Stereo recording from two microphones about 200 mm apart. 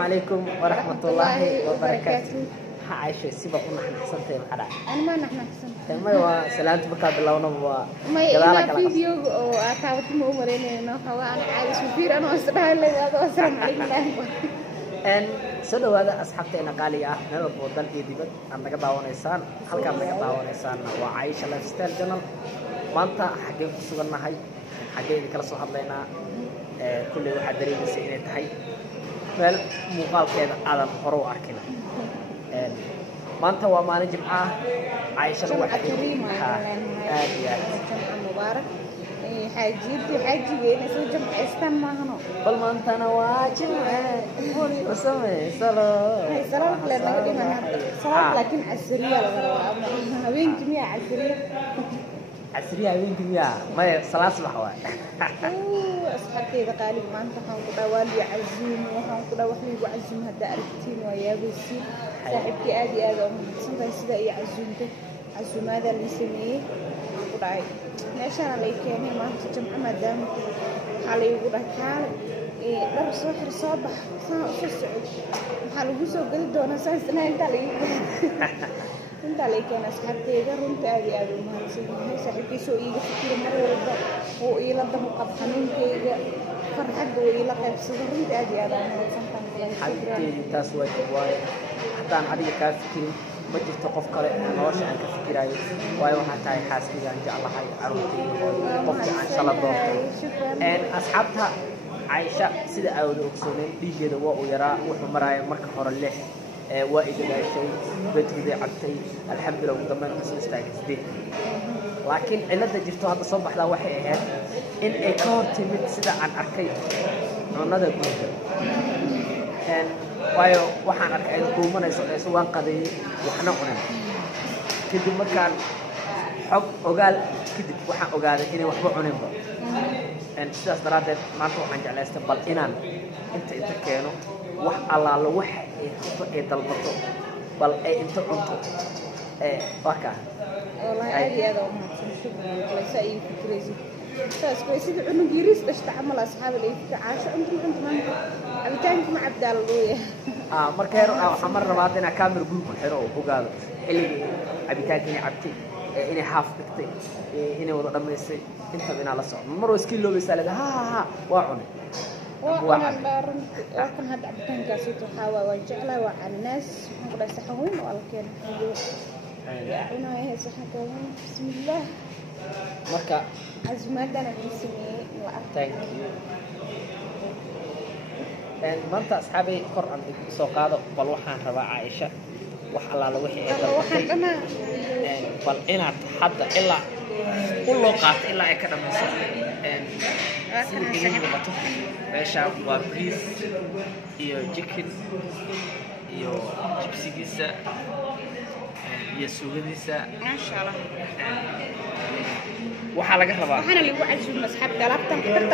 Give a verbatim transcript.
عليكم ورحمة الله وبركاته. عايشة سيبا قلنا احنا حسنتين وحدا أنا ما نحن حسنتين ما هو سلامت بكاب الله ونبوا ما إنا فيديو وأتعبت مؤمرين إنه هو أنا عايش مفير أنا أسرع اللي هذا أسرع علينا إن سلوا هذا أصحابتي أنا قالي آه نرى بودل إيديبت أنا كباون إنسان هل كان كباون إنسان وعايشة لايف ستايل جنرال ما أنت حقيقة سوقنا هاي حقيقة كلا صحاب لنا كل واحد دريم سينة هاي فل مقال كذا على الحروق أركنا ما أنت وما نجمع عايشة الواحد كريمة جمعة مبارك حاجيتي حاجي بين سو جمعة استمع هنا بل ما أنت نواجمع وسمع سلام سلام لنا قديما سلام لكن عسرية وين جميع عسرية عسرية وين جميع ما صلاة الحوار أصحابي إذا قالوا ما أنت هم كذا والي عزيم وهم كذا وحنا يعزم هذا أركتين ويا بيسي صاحبتي أدي هذا سنت يصير يعزمته عزم هذا اللي سميه قراي ليش أنا ليك يعني ما أنت جمع مدام على يقول كان درس سحر صباح في السعود حلو بسوا قلت دونا سنة سنة أنت لي أنت ليك أنا أصحابتي إذا رنت أدي هذا ما هي صاحبتي سوي كثير مرة رد هو إلى الدم قبحنين كي فرحت وإلى قيب صدرين أدي هذا حتى تسوي واي حتى أنا عادي كافكين ما جبت قف كله نواش عن كفكراي واي وحتى يحاسب يعني جعل الله هاي عروتي قف عن شاء الله إن أصحابها عايشة سيد أود أقصونين بيجي دواء ويرى وحمراي مرك حر اللح وايد لا شيء بتودي عبتي الحمد لله وضمن حسن استعجزتي لكن إلا جبت هذا صباح لا وحي هاد إن إكار تمد سدا عن أركيد عنده بوجه إن وايو وحنا أركيد قومنا يسوون قضية وحنا قلنا كده مكان حب وقال كده وحنا وقال إني وحبه عنده إن سدا درادة ما تروح عند على استقبال إنان أنت أنت كانوا وح الله الله وح إيه طلبته بل إيه أنت عنده إيه وكا والله عادي هذا وما شكرا ولا شيء فكريزي ساس كويسيد عنو جيريس تشتعمل أصحاب اللي عاش أنتم أنتم عبتانكم عبد الله آه مركيرو أو حمر رباطنا كامل جروب حلو وقال اللي عبتانكني عبتي إني حافظتي إني وضع ميسي أنت بنا على صعب مرة سكيل لو بيسأل ها ها ها وعوني وأنا بارن وكان هذا عبتان كاسيت وحاوى وجعله وعلى الناس ولا سحوين ولا كان يعني هي سحكوين بسم الله مركا عزمتنا بسمي وأرتاح إن منطقة أصحابي قرآن سوقاده بالوحان ربع عائشة وحلا لوحي إذا أنا بل إنا تحدى إلا كل لقات إلا أكثر من صح إن سيدي بطوح ماشى وبريز يو جيكن يو جبسيجيسا يسوعديسا ما شاء الله وحلا جهربا وحنا اللي وعد شو مسحب دلابته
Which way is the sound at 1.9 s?
15° right (ahead or behind).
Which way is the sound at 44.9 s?
10° left (ahead or behind).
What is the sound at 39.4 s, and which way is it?
A woman's voice, 15° right (ahead or behind).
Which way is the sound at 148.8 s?
15° right (ahead or behind).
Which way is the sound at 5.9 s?
10° left (ahead or behind).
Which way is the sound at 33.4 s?
10° left (ahead or behind).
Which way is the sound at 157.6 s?
10° left (ahead or behind).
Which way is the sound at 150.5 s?
10° left (ahead or behind).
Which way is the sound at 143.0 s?
15° right (ahead or behind).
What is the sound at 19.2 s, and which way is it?
A man's voice, 10° left (ahead or behind).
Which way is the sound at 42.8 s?
10° left (ahead or behind).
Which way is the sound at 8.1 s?
15° right (ahead or behind).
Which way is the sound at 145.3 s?
15° right (ahead or behind).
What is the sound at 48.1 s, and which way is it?
A man's voice, 10° left (ahead or behind).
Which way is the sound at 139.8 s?
10° left (ahead or behind).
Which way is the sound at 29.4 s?
15° left (ahead or behind).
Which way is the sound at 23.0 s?
15° left (ahead or behind).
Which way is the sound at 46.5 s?
15° right (ahead or behind).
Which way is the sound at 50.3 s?
15° right (ahead or behind).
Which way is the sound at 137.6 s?
10° left (ahead or behind).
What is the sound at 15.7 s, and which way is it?
A man's voice, 10° left (ahead or behind).